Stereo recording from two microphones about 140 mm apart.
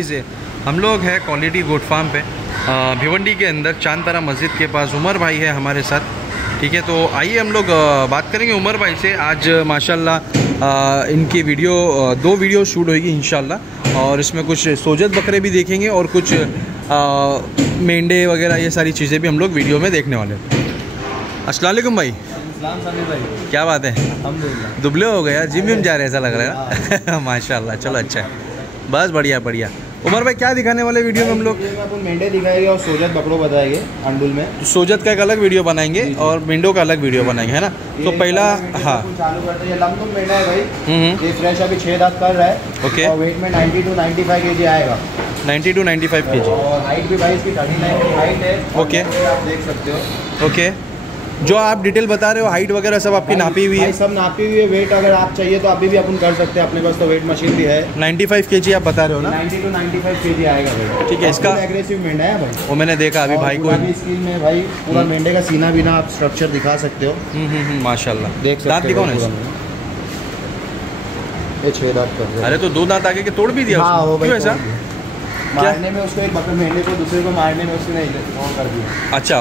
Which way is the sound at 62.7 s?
10° left (ahead or behind).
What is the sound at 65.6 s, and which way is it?
Speech, 90° right.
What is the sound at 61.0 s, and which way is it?
Speech, 15° left (ahead or behind).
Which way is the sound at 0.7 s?
10° left (ahead or behind).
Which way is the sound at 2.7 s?
25° left (ahead or behind).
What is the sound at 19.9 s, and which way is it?
Speech, centre (ahead or behind).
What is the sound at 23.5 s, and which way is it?
Speech, 5° left (ahead or behind).